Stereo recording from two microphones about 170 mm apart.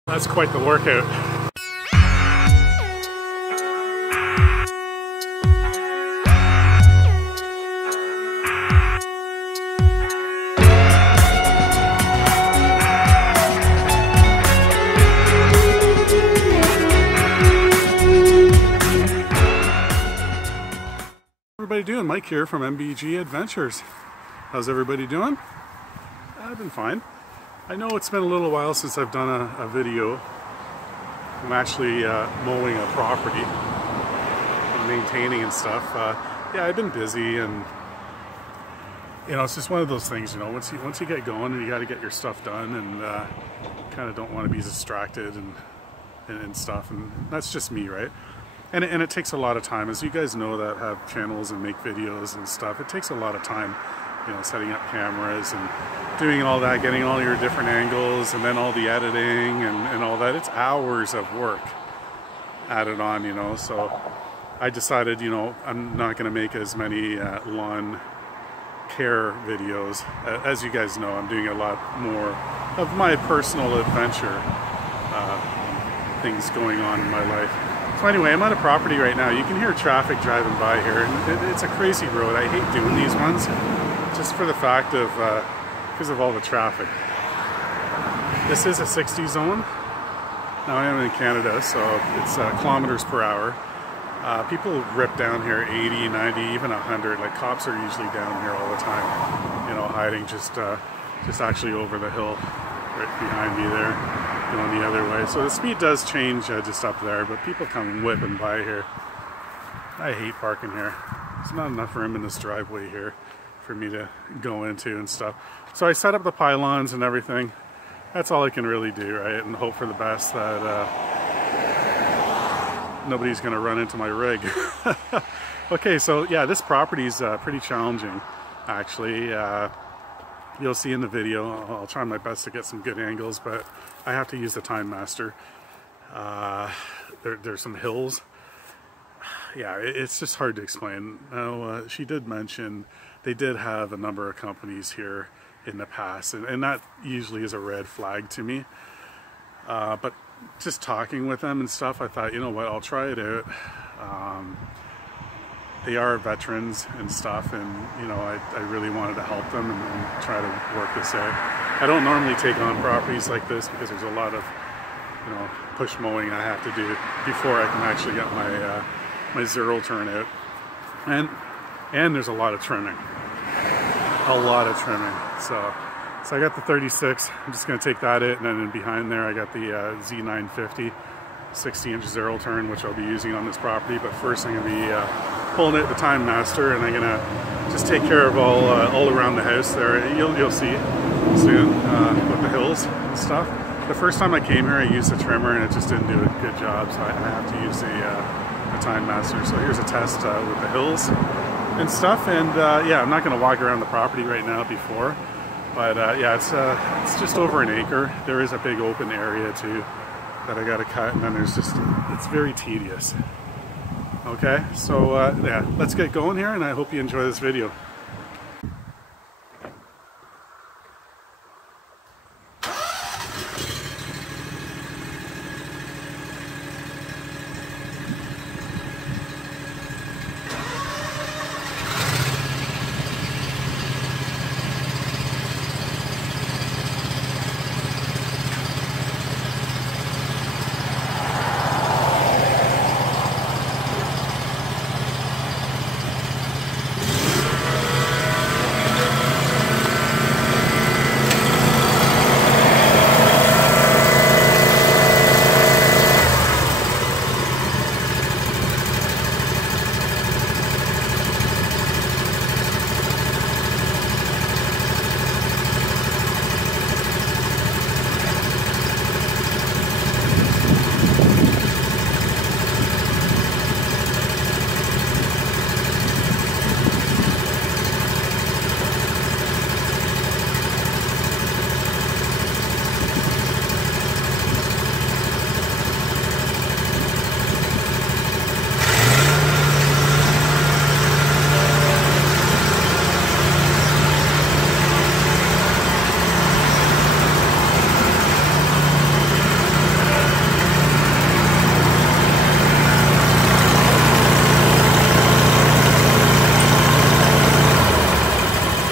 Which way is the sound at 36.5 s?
Centre (ahead or behind).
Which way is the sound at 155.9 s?
Centre (ahead or behind).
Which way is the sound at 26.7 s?
Centre (ahead or behind).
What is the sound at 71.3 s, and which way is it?
Speech, centre (ahead or behind).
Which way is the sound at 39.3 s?
Centre (ahead or behind).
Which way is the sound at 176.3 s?
15° right (ahead or behind).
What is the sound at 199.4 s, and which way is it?
Speech, 5° right (ahead or behind).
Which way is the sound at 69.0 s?
Centre (ahead or behind).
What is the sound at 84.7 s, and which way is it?
Speech, centre (ahead or behind).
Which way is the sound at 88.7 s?
Centre (ahead or behind).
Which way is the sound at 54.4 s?
Centre (ahead or behind).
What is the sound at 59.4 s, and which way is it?
Speech, 40° left (ahead or behind).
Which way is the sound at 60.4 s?
Centre (ahead or behind).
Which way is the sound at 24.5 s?
Centre (ahead or behind).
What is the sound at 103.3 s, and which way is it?
Speech, 5° right (ahead or behind).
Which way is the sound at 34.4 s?
45° left (ahead or behind).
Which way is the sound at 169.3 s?
5° right (ahead or behind).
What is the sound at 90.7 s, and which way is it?
Speech, centre (ahead or behind).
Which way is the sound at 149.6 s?
5° right (ahead or behind).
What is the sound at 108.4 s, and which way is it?
Speech, centre (ahead or behind).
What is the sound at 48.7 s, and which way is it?
Speech, centre (ahead or behind).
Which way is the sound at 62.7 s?
Centre (ahead or behind).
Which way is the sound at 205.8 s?
10° right (ahead or behind).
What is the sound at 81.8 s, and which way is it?
Speech, centre (ahead or behind).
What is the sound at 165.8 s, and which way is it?
Speech, 5° right (ahead or behind).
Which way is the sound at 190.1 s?
5° right (ahead or behind).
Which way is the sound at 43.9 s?
5° right (ahead or behind).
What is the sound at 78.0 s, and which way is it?
Speech, 5° right (ahead or behind).